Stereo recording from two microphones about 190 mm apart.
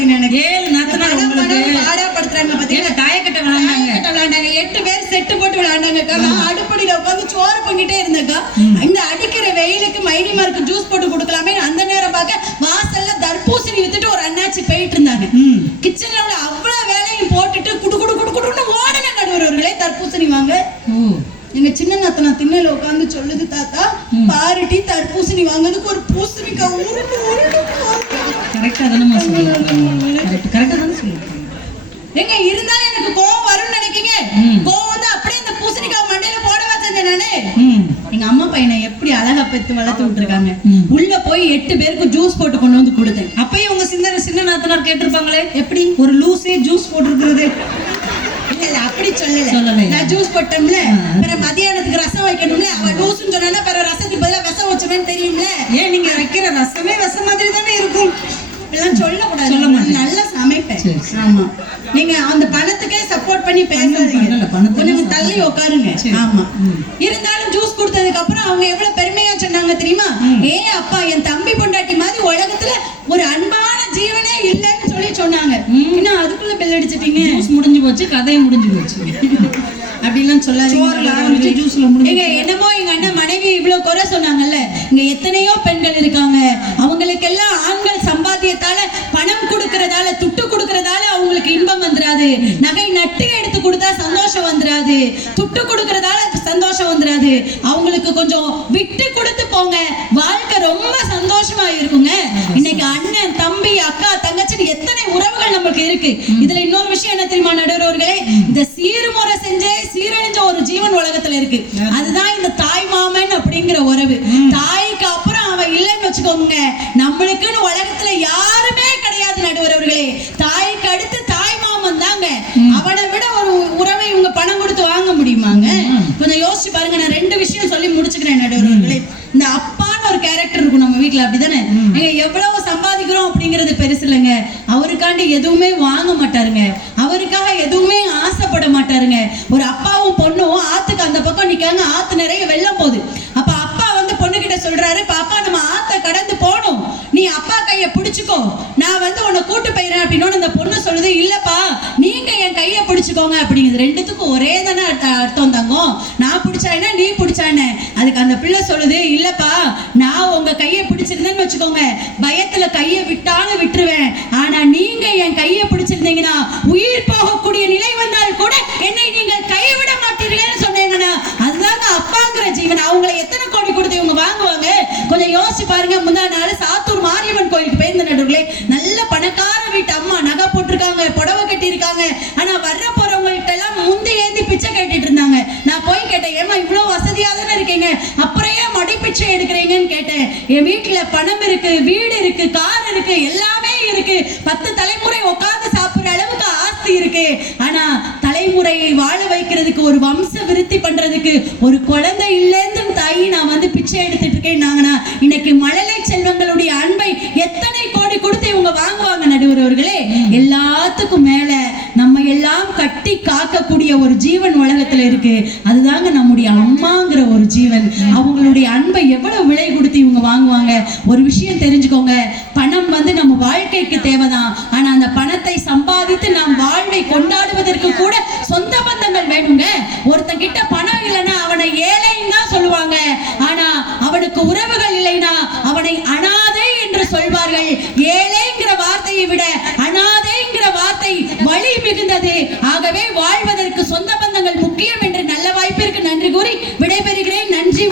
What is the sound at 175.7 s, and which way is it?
A woman's voice, 50° left (ahead or behind).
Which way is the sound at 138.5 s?
50° left (ahead or behind).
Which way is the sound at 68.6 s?
45° left (ahead or behind).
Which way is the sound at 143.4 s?
50° left (ahead or behind).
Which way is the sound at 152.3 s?
50° left (ahead or behind).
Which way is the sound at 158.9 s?
50° left (ahead or behind).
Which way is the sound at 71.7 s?
50° left (ahead or behind).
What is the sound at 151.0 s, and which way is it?
A woman's voice, 50° left (ahead or behind).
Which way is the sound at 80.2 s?
50° left (ahead or behind).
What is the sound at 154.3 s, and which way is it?
A woman's voice, 45° left (ahead or behind).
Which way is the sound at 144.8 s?
50° left (ahead or behind).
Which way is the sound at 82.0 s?
50° left (ahead or behind).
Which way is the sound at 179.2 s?
50° left (ahead or behind).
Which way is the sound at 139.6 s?
50° left (ahead or behind).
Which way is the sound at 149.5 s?
50° left (ahead or behind).